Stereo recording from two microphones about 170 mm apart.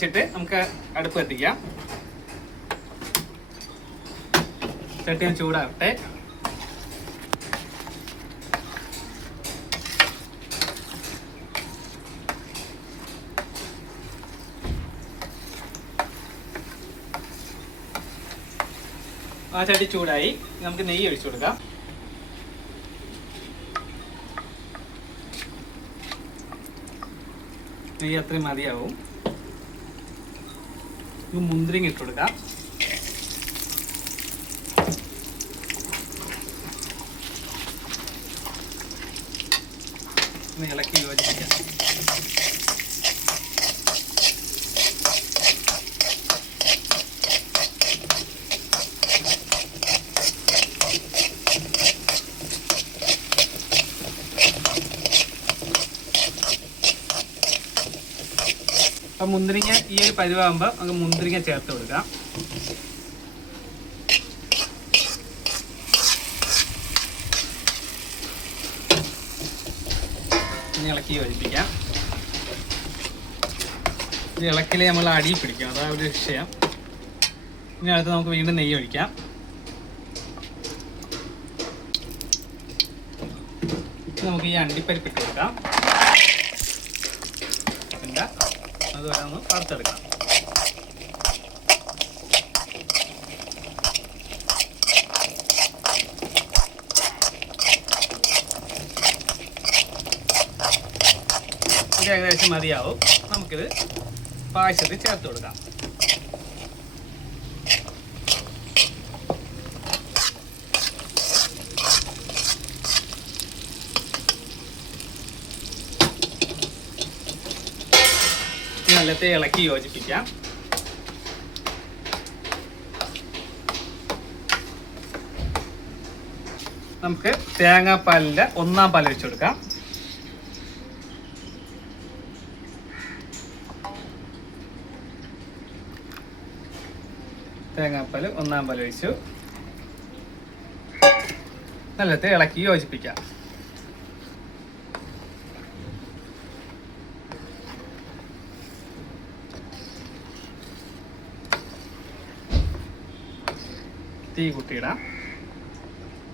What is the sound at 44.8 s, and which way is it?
Stir, 20° left (ahead or behind).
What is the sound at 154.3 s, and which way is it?
Speech, 10° right (ahead or behind).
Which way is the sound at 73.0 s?
Centre (ahead or behind).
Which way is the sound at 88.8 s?
5° right (ahead or behind).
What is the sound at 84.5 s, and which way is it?
Speech, 30° right (ahead or behind).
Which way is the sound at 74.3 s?
5° left (ahead or behind).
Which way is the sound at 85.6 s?
5° right (ahead or behind).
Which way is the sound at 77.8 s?
10° left (ahead or behind).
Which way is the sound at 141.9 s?
Centre (ahead or behind).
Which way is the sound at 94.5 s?
5° right (ahead or behind).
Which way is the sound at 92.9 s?
10° right (ahead or behind).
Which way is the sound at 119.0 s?
Centre (ahead or behind).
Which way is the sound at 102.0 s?
5° right (ahead or behind).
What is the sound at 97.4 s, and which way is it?
Dishes, 5° right (ahead or behind).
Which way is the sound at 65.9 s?
Centre (ahead or behind).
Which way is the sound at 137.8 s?
15° right (ahead or behind).